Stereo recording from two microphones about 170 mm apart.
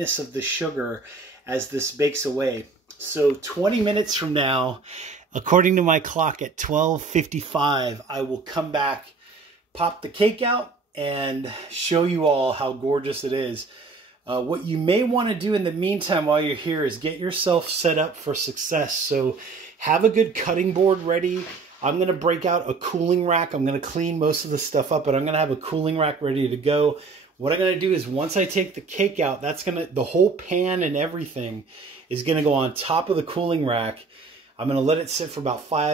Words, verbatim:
of the sugar as this bakes away. So twenty minutes from now, according to my clock at twelve fifty-five, I will come back, pop the cake out, and show you all how gorgeous it is. Uh, what you may want to do in the meantime while you're here is get yourself set up for success. So have a good cutting board ready. I'm going to break out a cooling rack. I'm going to clean most of the stuff up, but I'm going to have a cooling rack ready to go. What I'm going to do is once I take the cake out, that's going to, the whole pan and everything is going to go on top of the cooling rack. I'm going to let it sit for about five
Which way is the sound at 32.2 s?
35° right (ahead or behind).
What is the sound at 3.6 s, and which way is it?
Speech, 25° right (ahead or behind).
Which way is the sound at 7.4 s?
30° right (ahead or behind).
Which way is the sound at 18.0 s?
50° right (ahead or behind).